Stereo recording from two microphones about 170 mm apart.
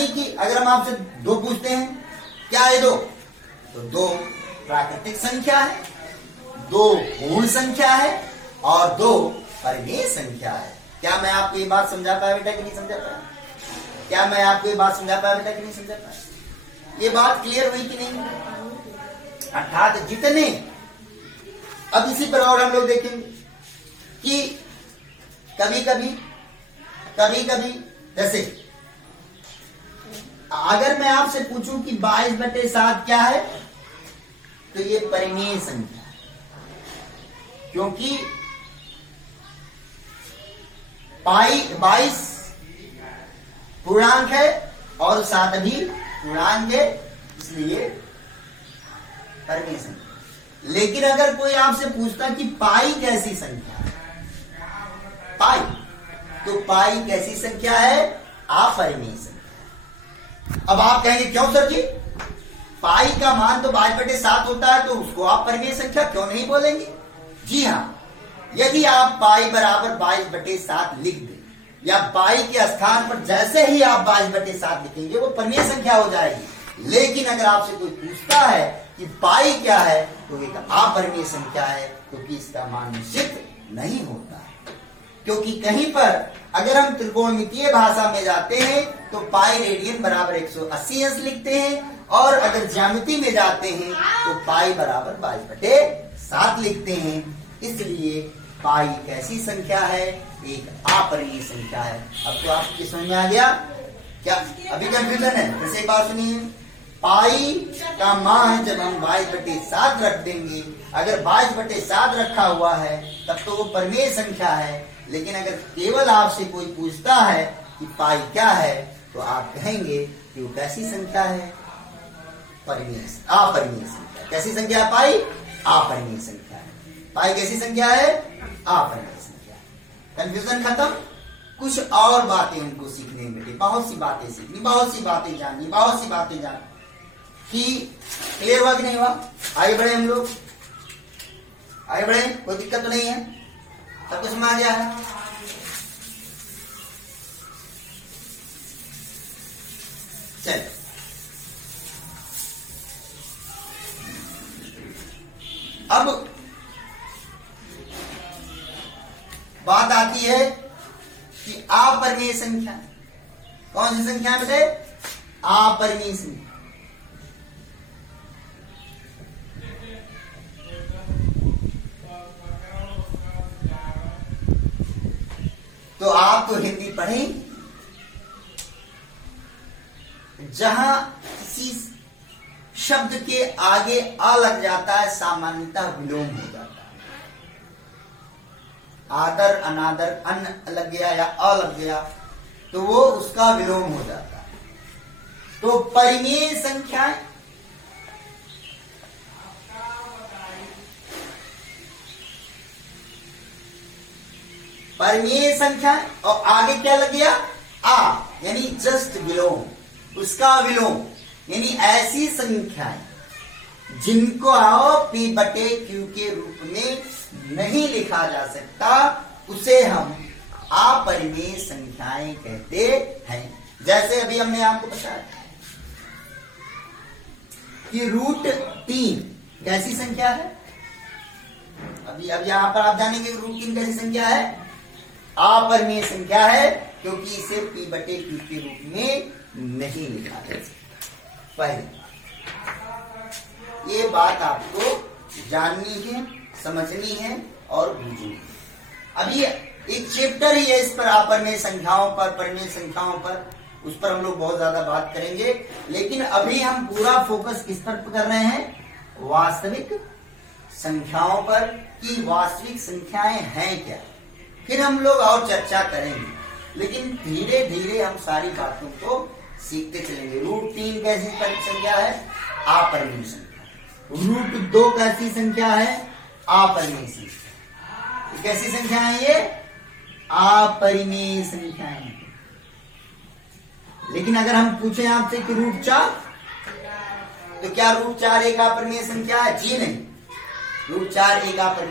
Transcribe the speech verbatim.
कि अगर हम आपसे दो पूछते हैं क्या है दो, तो दो प्राकृतिक संख्या है, दो पूर्ण संख्या है और दो परिमेय संख्या है। क्या मैं आपको ये बात समझा पाया बेटा कि नहीं समझा पाया? क्या मैं आपको ये बात समझा पाया बेटा कि नहीं समझा पाया? ये बात क्लियर हुई कि नहीं? अर्थात जितने, अब इसी पर और हम लोग देखेंगे कि कभी कभी कभी कभी जैसे अगर मैं आपसे पूछूं कि बाईस बटे सात क्या है, तो ये परिमेय संख्या है, क्योंकि पाई बाईस पूर्णांक है और सात भी पूर्णांक है, इसलिए परिमेय संख्या। लेकिन अगर कोई आपसे पूछता कि पाई कैसी संख्या है, पाई, तो पाई कैसी संख्या है? अपरिमेय संख्या। अब आप कहेंगे क्यों सर जी, पाई का मान तो बाईस बटे सात होता है, तो उसको आप परिमेय संख्या क्यों नहीं बोलेंगे? जी हाँ, यदि आप पाई बराबर बाईस बटे सात लिख दें, या पाई के स्थान पर जैसे ही आप बाईस बटे सात लिखेंगे वो परिमेय संख्या हो जाएगी। लेकिन अगर आपसे कोई पूछता है कि पाई क्या है, तो एक अपरिमेय संख्या है, क्योंकि इसका मान निश्चित नहीं होता है। क्योंकि कहीं पर अगर हम त्रिकोणमितीय भाषा में जाते हैं तो पाई रेडियन बराबर एक सौ अस्सी अंश लिखते हैं, और अगर ज्यामिति में जाते हैं तो पाई बराबर बाईस बटे सात लिखते हैं। इसलिए पाई कैसी संख्या है? एक अपरिमेय संख्या है। अब तो आपकी समझ में आ गया क्या? अभी कंफ्यूजन है? फिर से एक बात सुनिए, पाई का मान जब हम बाईस बटे सात रख देंगे, अगर बाईस बटे सात रखा हुआ है तब तो वो परिमेय संख्या है। लेकिन अगर केवल आपसे कोई पूछता है कि पाई क्या है, तो आप कहेंगे कि वो कैसी संख्या है? परिमेय, अपरिमेय संख्या। कैसी संख्या है पाई? अपरिमेय संख्या है। पाई कैसी संख्या है? अपरिमेय संख्या। कंफ्यूजन खत्म। कुछ और बातें उनको सीखने में बेटे, बहुत सी बातें सीखनी, बहुत सी बातें जाननी, बहुत सी बातें जाननी। कि क्लियर हुआ कि नहीं हुआ? आगे बढ़े हम लोग, आगे बढ़े, कोई दिक्कत तो नहीं है? सब कुछ समझ आ गया है? चल अब बात आती है कि अपरिमेय संख्या। कौन सी संख्या में से? अपरिमेय संख्या। तो आप तो हिंदी पढ़ें, जहां किसी शब्द के आगे आ लग जाता है सामान्यतः विलोम हो जाता है। आदर, अनादर, अन लग गया या अ लग गया तो वो उसका विलोम हो जाता है। तो परिमेय संख्याएं परिमेय संख्या और आगे क्या लग गया? आ, यानी जस्ट विलोम, उसका विलोम, यानी ऐसी संख्याएं जिनको आओ पी बटे क्यू के रूप में नहीं लिखा जा सकता, उसे हम अपरिमेय संख्याएं कहते हैं। जैसे अभी हमने आपको बताया कि रूट तीन कैसी संख्या है? अभी अब यहां पर आप जानेंगे रूट तीन कैसी संख्या है? अपरिमेय संख्या है, क्योंकि इसे पी बटे क्यू के रूप में नहीं लिखा जा सकता। पहले ये बात आपको जाननी है, समझनी है और बूझनी है। अब ये एक चैप्टर ही है इस पर, अपरिमेय संख्याओं पर, परिमेय संख्याओं पर, उस पर हम लोग बहुत ज्यादा बात करेंगे। लेकिन अभी हम पूरा फोकस किस पर कर रहे हैं? वास्तविक संख्याओं पर, कि वास्तविक संख्याएं हैं क्या। फिर हम लोग और चर्चा करेंगे, लेकिन धीरे धीरे हम सारी बातों को सीखते चलेंगे। रूट तीन कैसी संख्या है? अपरिमेय संख्या। रूट दो कैसी संख्या है? अपरिमेय संख्या। कैसी संख्या है ये? अपरिमेय संख्या है। लेकिन अगर हम पूछें आपसे कि रूट चार, तो क्या रूट चार एक अपरिमेय संख्या है? जी नहीं, रूट चार एक अपरिमेय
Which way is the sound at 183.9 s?
20° right (ahead or behind).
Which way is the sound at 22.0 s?
Centre (ahead or behind).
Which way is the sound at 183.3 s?
Centre (ahead or behind).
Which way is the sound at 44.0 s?
Centre (ahead or behind).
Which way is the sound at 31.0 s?
Centre (ahead or behind).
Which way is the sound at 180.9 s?
Centre (ahead or behind).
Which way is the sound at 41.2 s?
Centre (ahead or behind).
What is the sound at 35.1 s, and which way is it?
A woman's voice, centre (ahead or behind).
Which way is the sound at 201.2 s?
Centre (ahead or behind).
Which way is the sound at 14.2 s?
Centre (ahead or behind).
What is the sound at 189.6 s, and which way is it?
Speech, 20° right (ahead or behind).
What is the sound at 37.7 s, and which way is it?
A woman's voice, centre (ahead or behind).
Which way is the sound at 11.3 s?
Centre (ahead or behind).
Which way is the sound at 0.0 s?
Centre (ahead or behind).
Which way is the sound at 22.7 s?
Centre (ahead or behind).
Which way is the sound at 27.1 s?
Centre (ahead or behind).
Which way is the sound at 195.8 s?
Centre (ahead or behind).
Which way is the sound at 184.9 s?
Centre (ahead or behind).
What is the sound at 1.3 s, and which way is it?
Speech, centre (ahead or behind).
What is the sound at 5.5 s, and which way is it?
Speech, centre (ahead or behind).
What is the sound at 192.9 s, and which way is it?
Speech, centre (ahead or behind).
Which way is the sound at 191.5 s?
Centre (ahead or behind).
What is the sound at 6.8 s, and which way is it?
Speech, centre (ahead or behind).